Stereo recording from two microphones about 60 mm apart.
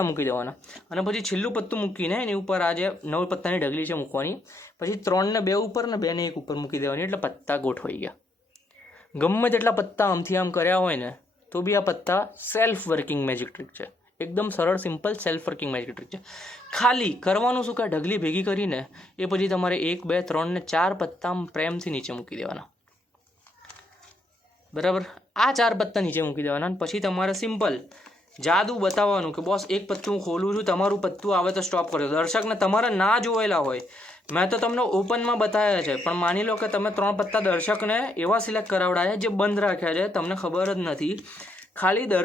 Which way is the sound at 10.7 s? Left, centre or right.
Left.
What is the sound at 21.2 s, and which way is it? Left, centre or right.
Speech, centre.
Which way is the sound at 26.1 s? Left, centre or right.
Left.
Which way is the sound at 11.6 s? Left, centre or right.
Left.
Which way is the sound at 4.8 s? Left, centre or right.
Left.